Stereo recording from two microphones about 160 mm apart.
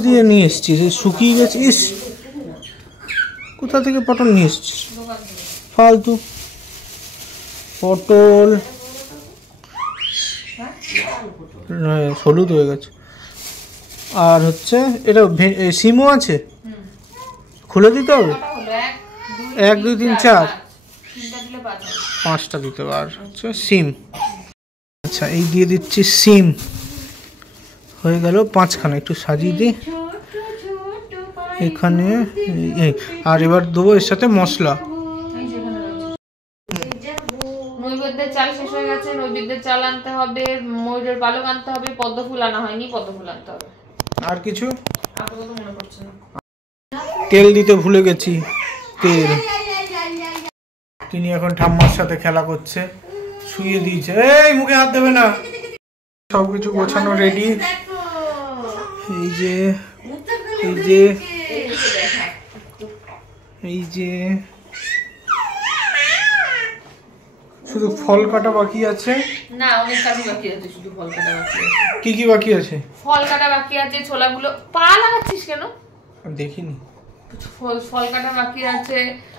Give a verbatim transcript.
দিয়ে নিয়ে এসেছিস, শুকিয়ে গেছিস। কোথা থেকে পটল নিয়ে এসেছিস? ফালতু পটল হলুদ হয়ে গেছে। আর হচ্ছে এটা সিমও আছে, খুলে দিতে হবে। এক দুই তিন চার পাঁচটা দিতে হবে। আর হচ্ছে সিম, আচ্ছা এই দিয়ে দিচ্ছি সিম, হয়ে গেল পাঁচখানা। একটু সাজিয়ে দিই এখানে। আর এবার দেবো এর সাথে মশলা। নৈবেদ্যের চাল শেষ হয়ে গেছে, নৈবেদ্যের চাল আনতে হবে, ময়ূরের পালক আনতে হবে, পদ্ম ফুল আনা হয়নি, পদ্ম ফুল আনতে হবে। আর কিছু আপাতত মনে পড়ছে না। তেল দিতে ভুলে গেছি, তেল। তিনি এখন ঠাম্মার সাথে খেলা করছে, শুয়ে দিয়েছে। এই মুখে হাত দেবে না। সবকিছু গোছানো রেডি। এই যে এই যে এই যে শুধু ফল কাটা বাকি আছে। না অনেক কাটা বাকি আছে, শুধু ফল কাটা বাকি আছে। কি কি বাকি আছে? ফল কাটা বাকি আছে, ছোলাগুলো পা লাগাচ্ছিস কেন? দেখিনি। ফল কাটা বাকি আছে,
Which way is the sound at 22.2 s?
5° left (ahead or behind).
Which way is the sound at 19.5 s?
5° left (ahead or behind).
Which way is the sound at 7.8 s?
40° left (ahead or behind).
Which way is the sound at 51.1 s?
10° right (ahead or behind).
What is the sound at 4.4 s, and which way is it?
Speech, 35° left (ahead or behind).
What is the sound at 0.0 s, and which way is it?
Speech, 20° left (ahead or behind).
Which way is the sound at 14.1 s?
35° left (ahead or behind).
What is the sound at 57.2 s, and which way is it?
A woman's voice, 10° left (ahead or behind).